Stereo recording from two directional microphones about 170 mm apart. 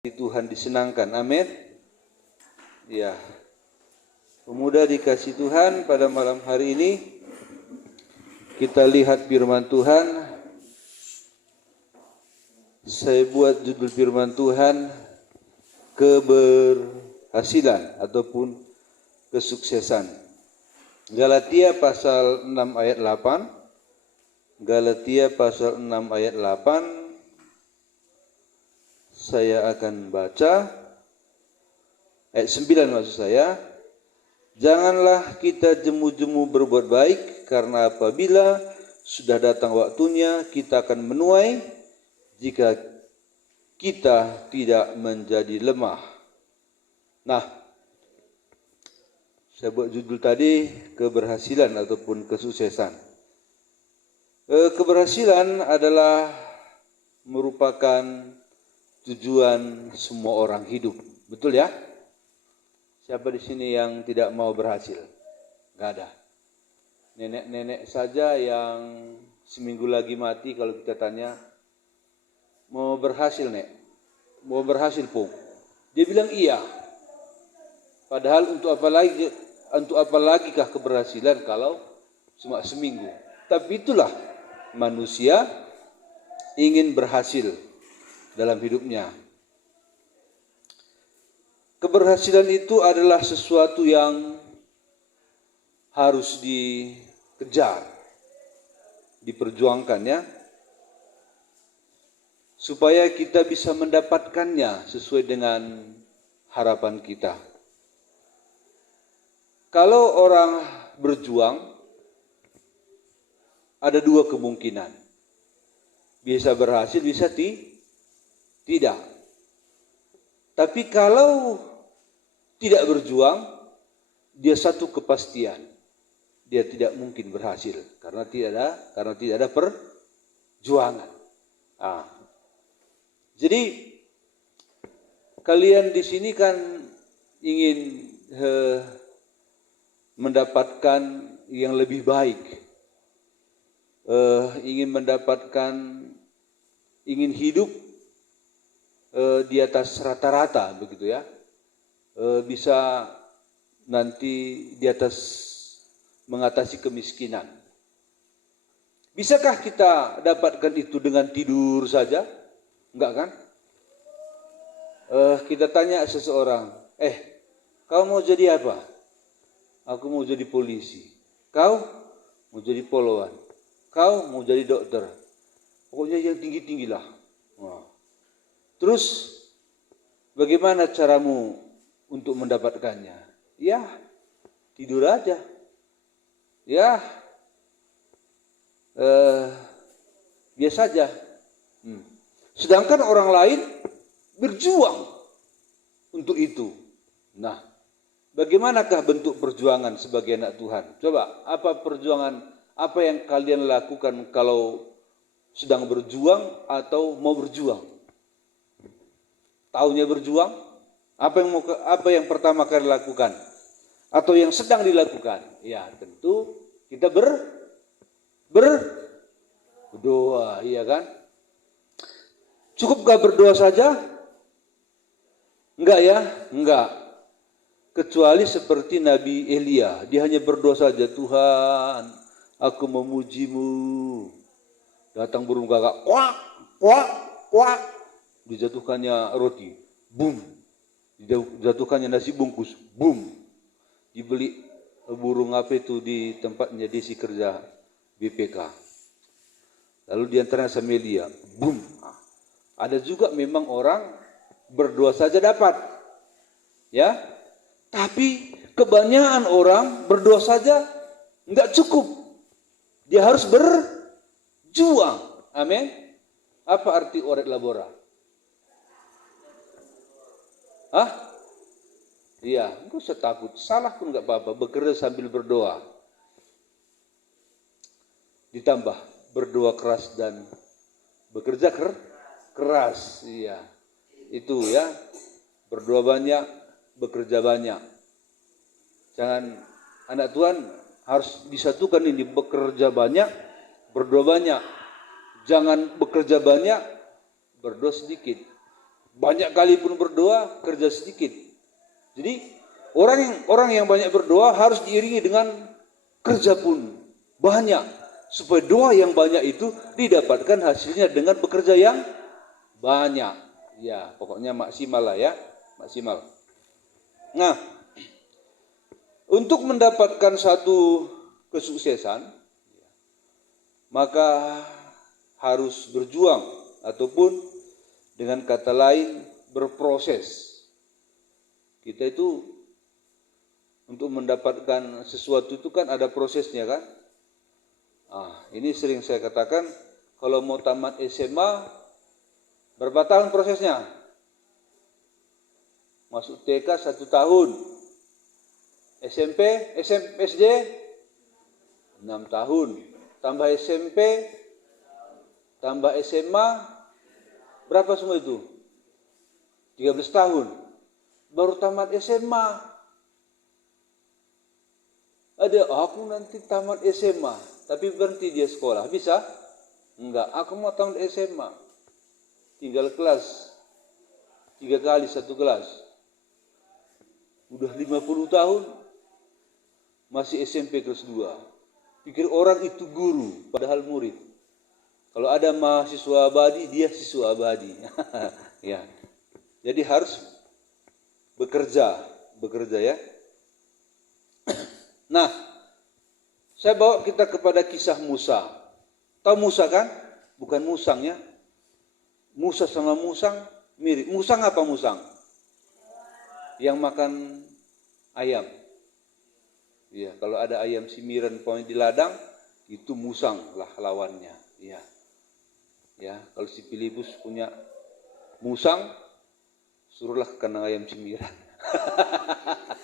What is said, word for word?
Tuhan disenangkan, amin. Ya, pemuda dikasih Tuhan, pada malam hari ini kita lihat firman Tuhan. Saya buat judul firman Tuhan keberhasilan ataupun kesuksesan. Galatia pasal enam ayat delapan. Galatia pasal enam ayat delapan. Saya akan baca ayat sembilan maksud saya. Janganlah kita jemu-jemu berbuat baik, karena apabila sudah datang waktunya kita akan menuai jika kita tidak menjadi lemah. Nah, saya buat judul tadi keberhasilan ataupun kesuksesan. Keberhasilan adalah merupakan tujuan semua orang hidup, betul ya? Siapa di sini yang tidak mau berhasil? Gak ada. Nenek-nenek saja yang seminggu lagi mati, kalau kita tanya, mau berhasil nek? Mau berhasil pung? Dia bilang iya. Padahal untuk apa lagi? Untuk apa lagi kah keberhasilan kalau cuma seminggu? Tapi itulah manusia ingin berhasil dalam hidupnya. Keberhasilan itu adalah sesuatu yang harus dikejar, diperjuangkan ya, supaya kita bisa mendapatkannya sesuai dengan harapan kita. Kalau orang berjuang, ada dua kemungkinan. Bisa berhasil, bisa ti tidak. Tapi kalau tidak berjuang, dia satu kepastian, dia tidak mungkin berhasil karena tidak ada karena tidak ada perjuangan. Nah, jadi kalian di sini kan ingin eh, mendapatkan yang lebih baik, eh, ingin mendapatkan, ingin hidup eh, di atas rata-rata, begitu ya. E, bisa nanti di atas mengatasi kemiskinan. Bisakah kita dapatkan itu dengan tidur saja? Enggak kan? E, kita tanya seseorang, eh kau mau jadi apa? Aku mau jadi polisi. Kau mau jadi polwan. Kau mau jadi dokter. Pokoknya yang tinggi-tinggilah. Wah. Terus bagaimana caramu untuk mendapatkannya? Ya, tidur aja. Ya, eh, biasa aja. Hmm. Sedangkan orang lain berjuang untuk itu. Nah, bagaimanakah bentuk perjuangan sebagai anak Tuhan? Coba, apa perjuangan, apa yang kalian lakukan kalau sedang berjuang atau mau berjuang? Taunya berjuang? Apa yang mau apa yang pertama kali lakukan atau yang sedang dilakukan? Ya, tentu kita ber berdoa, iya kan? Cukup gak berdoa saja? Enggak ya? Enggak. Kecuali seperti Nabi Elia, dia hanya berdoa saja, Tuhan, aku memujimu. Datang burung gagak, kuak, kuak, kuak. Dijatuhkannya roti, boom. Dijatuhkannya nasi bungkus, boom. Dibeli burung apa itu di tempatnya Desi kerja B P K. Lalu diantaranya sama Elia, boom. Ada juga memang orang berdoa saja dapat. Ya. Tapi kebanyakan orang berdoa saja enggak cukup. Dia harus berjuang. Amin. Apa arti oret labora? Hah? Iya, enggak usah takut. Salah pun enggak apa-apa. Bekerja sambil berdoa. Ditambah berdoa keras dan bekerja ker keras. Iya. Itu ya. Berdoa banyak, bekerja banyak. Jangan, anak Tuhan harus disatukan ini, bekerja banyak, berdoa banyak. Jangan bekerja banyak, berdoa sedikit. Banyak kali pun berdoa, kerja sedikit. Jadi orang yang orang yang banyak berdoa harus diiringi dengan kerja pun banyak, supaya doa yang banyak itu didapatkan hasilnya dengan bekerja yang banyak. Ya, pokoknya maksimal lah ya, maksimal. Nah, untuk mendapatkan satu kesuksesan, maka harus berjuang, ataupun dengan kata lain berproses. Kita itu untuk mendapatkan sesuatu itu kan ada prosesnya kan. Ah, ini sering saya katakan, kalau mau tamat S M A, berapa tahun prosesnya? Masuk T K satu tahun, S M P, S D enam tahun, tambah S M P, tambah S M A, berapa semua itu? tiga belas tahun, baru tamat S M A. Ada, aku nanti tamat S M A, tapi berhenti dia sekolah, bisa? Enggak, aku mau tamat S M A, tinggal kelas, tiga kali satu kelas. Udah lima puluh tahun, masih S M P kelas dua. Pikir orang itu guru, padahal murid. Kalau ada mahasiswa abadi, dia siswa abadi. Ya. Jadi harus bekerja, bekerja ya. Nah, saya bawa kita kepada kisah Musa. Tahu Musa kan? Bukan musang ya. Musa sama musang mirip. Musang apa musang? Yang makan ayam. Ya, kalau ada ayam simiran pokoknya di ladang, itu musang lah lawannya. Ya. Ya, kalau si Filipus punya musang, suruhlah ke kandang ayam simiran.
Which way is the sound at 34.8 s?
45° left (ahead or behind).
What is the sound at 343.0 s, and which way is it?
A man's voice, 40° left (ahead or behind).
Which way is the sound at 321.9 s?
45° left (ahead or behind).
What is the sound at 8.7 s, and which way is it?
A man's voice, 45° left (ahead or behind).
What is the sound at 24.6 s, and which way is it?
A man's voice, 45° left (ahead or behind).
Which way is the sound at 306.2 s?
45° left (ahead or behind).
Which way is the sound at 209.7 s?
45° left (ahead or behind).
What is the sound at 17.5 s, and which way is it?
A man's voice, 45° left (ahead or behind).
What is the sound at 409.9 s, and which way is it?
Speech, 45° left (ahead or behind).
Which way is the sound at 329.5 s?
45° left (ahead or behind).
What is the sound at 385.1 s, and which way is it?
A man's voice, 45° left (ahead or behind).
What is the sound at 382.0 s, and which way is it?
A man's voice, 45° left (ahead or behind).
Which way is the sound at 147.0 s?
45° left (ahead or behind).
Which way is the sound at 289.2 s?
45° left (ahead or behind).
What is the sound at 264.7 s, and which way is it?
A man's voice, 35° left (ahead or behind).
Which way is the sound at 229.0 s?
45° left (ahead or behind).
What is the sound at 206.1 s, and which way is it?
A man's voice, 45° left (ahead or behind).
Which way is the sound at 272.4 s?
45° left (ahead or behind).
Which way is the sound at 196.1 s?
40° left (ahead or behind).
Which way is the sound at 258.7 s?
45° left (ahead or behind).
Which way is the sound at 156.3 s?
40° left (ahead or behind).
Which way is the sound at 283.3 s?
45° left (ahead or behind).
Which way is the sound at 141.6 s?
45° left (ahead or behind).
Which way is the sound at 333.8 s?
40° left (ahead or behind).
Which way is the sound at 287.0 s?
40° left (ahead or behind).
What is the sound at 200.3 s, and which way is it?
A man's voice, 45° left (ahead or behind).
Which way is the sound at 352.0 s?
45° left (ahead or behind).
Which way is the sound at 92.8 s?
45° left (ahead or behind).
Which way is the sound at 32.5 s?
40° left (ahead or behind).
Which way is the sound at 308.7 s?
40° left (ahead or behind).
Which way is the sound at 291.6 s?
45° left (ahead or behind).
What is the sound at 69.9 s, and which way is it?
A man's voice, 45° left (ahead or behind).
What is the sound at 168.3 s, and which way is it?
A man's voice, 45° left (ahead or behind).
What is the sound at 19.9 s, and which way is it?
A man's voice, 35° left (ahead or behind).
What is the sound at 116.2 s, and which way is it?
Speech, 40° left (ahead or behind).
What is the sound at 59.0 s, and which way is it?
A man's voice, 40° left (ahead or behind).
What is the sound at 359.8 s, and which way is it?
A man's voice, 45° left (ahead or behind).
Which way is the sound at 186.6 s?
40° left (ahead or behind).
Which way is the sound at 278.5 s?
45° left (ahead or behind).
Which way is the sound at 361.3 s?
45° left (ahead or behind).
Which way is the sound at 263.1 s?
45° left (ahead or behind).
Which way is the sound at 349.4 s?
45° left (ahead or behind).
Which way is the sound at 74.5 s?
45° left (ahead or behind).